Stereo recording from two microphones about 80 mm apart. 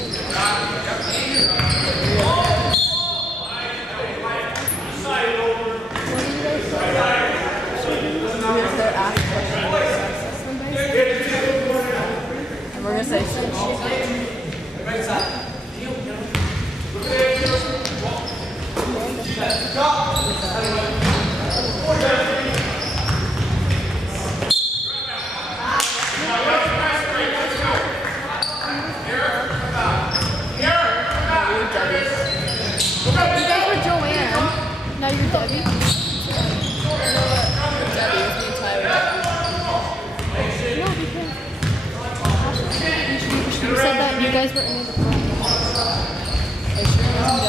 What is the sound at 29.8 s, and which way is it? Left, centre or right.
Basketball bounce, centre.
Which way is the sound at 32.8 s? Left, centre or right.
Centre.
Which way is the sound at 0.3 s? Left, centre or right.
Centre.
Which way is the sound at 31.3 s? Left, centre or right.
Centre.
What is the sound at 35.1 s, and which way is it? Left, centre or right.
Basketball bounce, left.